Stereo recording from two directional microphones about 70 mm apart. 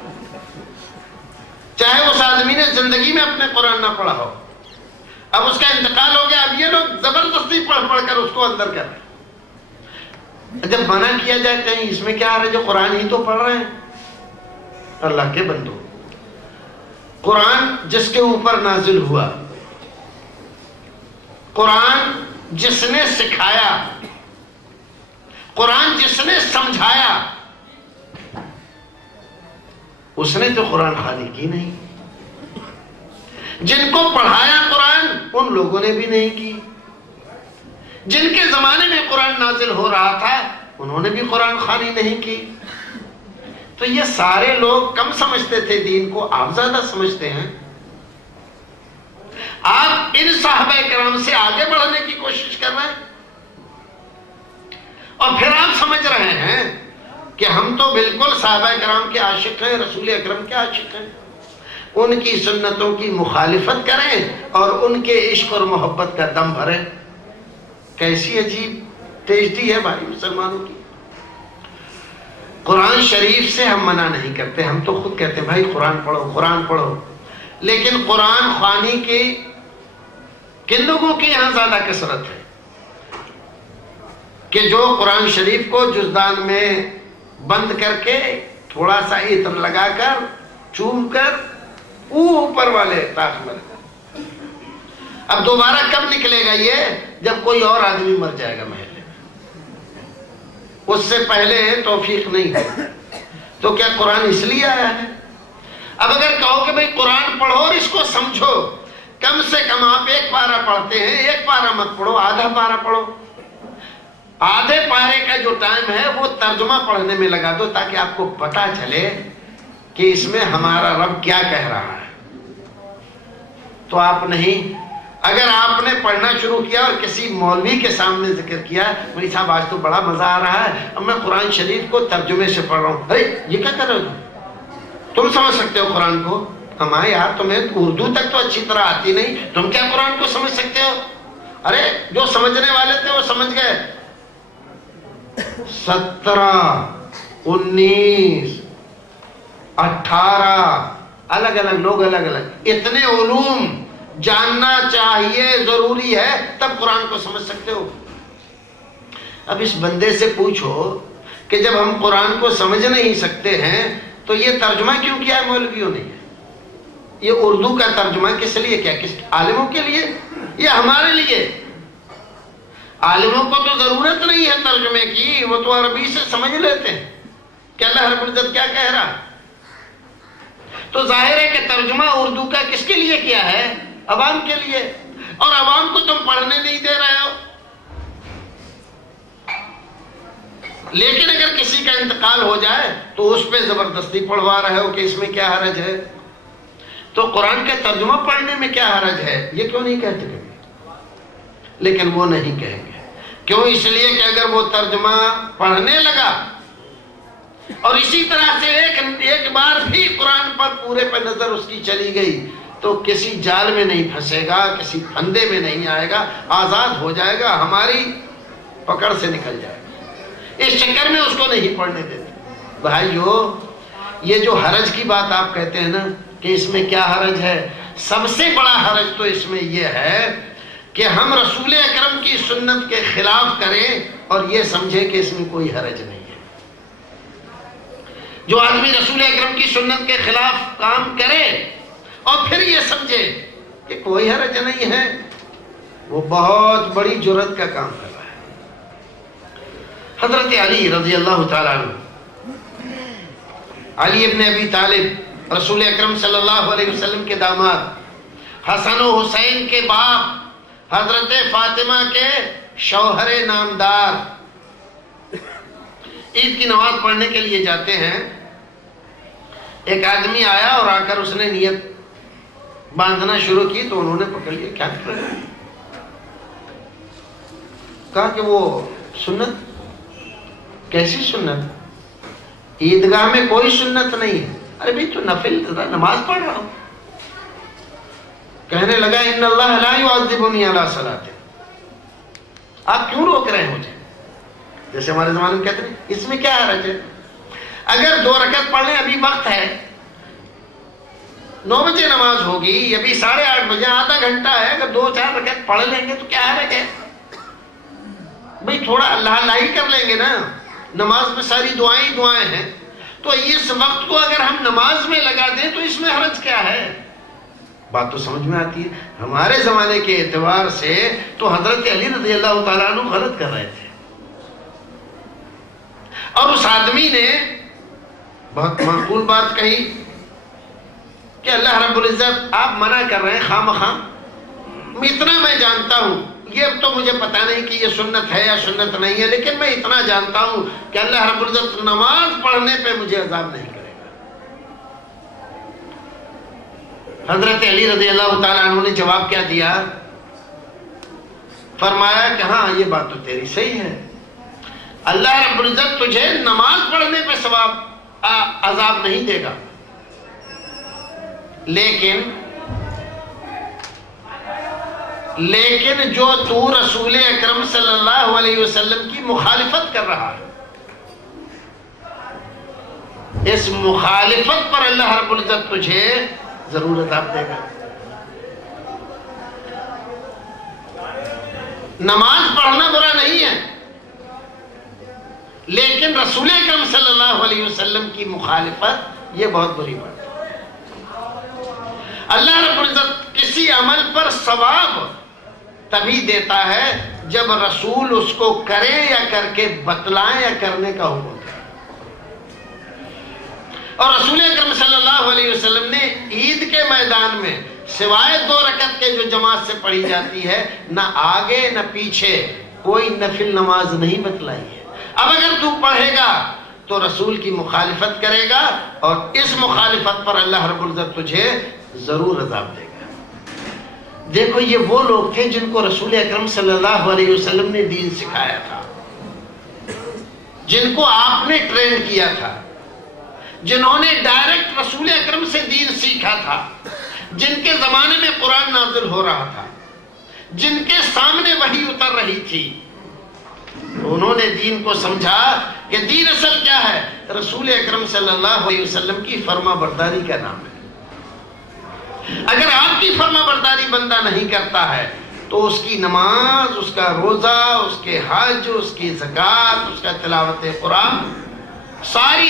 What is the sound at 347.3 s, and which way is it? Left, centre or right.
A man's voice, left.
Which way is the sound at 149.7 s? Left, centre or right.
Left.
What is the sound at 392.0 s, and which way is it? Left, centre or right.
A man's voice, left.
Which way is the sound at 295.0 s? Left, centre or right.
Left.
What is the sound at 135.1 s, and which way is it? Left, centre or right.
A man's voice, left.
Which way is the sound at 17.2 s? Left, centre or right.
Left.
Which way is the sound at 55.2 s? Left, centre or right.
Left.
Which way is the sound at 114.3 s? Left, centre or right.
Left.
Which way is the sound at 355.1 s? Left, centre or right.
Left.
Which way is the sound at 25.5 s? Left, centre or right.
Left.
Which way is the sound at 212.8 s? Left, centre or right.
Left.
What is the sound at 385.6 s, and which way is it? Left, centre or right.
A man's voice, left.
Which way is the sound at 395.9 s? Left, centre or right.
Left.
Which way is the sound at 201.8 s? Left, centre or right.
Left.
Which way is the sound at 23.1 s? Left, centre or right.
Left.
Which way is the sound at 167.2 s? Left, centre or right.
Left.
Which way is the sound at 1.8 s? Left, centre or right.
Left.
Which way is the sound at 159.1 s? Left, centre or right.
Left.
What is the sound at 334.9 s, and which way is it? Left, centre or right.
A man's voice, left.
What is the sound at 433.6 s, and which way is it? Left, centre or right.
A man's voice, left.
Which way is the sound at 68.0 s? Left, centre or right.
Left.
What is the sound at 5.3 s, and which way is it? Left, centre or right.
A man's voice, left.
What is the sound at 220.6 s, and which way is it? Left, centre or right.
A man's voice, left.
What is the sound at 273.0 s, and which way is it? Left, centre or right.
A man's voice, left.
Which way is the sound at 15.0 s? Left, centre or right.
Left.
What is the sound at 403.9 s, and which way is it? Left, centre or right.
A man's voice, left.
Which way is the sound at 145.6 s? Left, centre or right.
Left.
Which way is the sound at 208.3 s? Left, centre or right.
Left.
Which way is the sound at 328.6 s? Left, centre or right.
Centre.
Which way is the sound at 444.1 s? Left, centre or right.
Left.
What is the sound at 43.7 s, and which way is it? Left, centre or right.
A man's voice, left.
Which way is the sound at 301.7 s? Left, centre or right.
Left.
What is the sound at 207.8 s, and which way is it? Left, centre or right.
A man's voice, left.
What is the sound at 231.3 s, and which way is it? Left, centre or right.
A man's voice, left.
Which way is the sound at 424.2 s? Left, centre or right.
Left.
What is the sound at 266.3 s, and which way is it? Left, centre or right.
A man's voice, left.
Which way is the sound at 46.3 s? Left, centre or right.
Left.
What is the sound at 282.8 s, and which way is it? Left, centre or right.
A man's voice, left.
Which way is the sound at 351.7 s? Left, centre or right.
Left.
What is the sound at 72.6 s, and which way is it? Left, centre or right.
Speech, left.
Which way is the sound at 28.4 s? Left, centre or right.
Centre.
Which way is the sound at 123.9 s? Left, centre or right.
Left.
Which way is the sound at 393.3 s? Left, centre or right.
Left.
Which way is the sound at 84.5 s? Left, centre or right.
Left.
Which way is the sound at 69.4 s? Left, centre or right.
Left.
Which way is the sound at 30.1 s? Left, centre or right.
Left.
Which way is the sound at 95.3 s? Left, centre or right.
Left.